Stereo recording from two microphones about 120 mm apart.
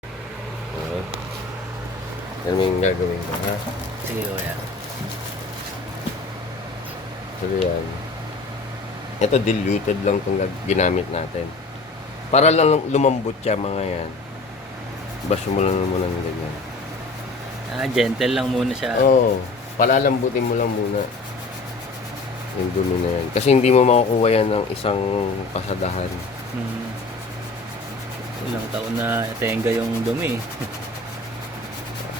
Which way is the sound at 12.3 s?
65° left (ahead or behind).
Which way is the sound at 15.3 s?
65° left (ahead or behind).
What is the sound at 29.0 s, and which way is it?
Speech, 20° right (ahead or behind).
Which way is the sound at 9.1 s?
70° left (ahead or behind).